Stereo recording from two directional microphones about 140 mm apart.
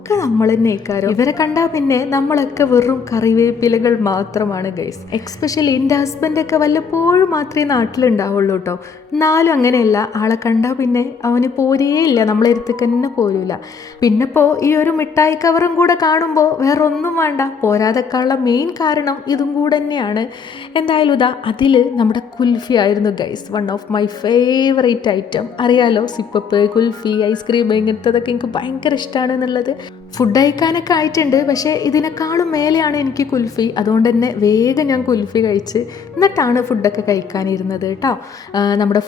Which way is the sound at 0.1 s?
20° left (ahead or behind).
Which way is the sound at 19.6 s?
30° left (ahead or behind).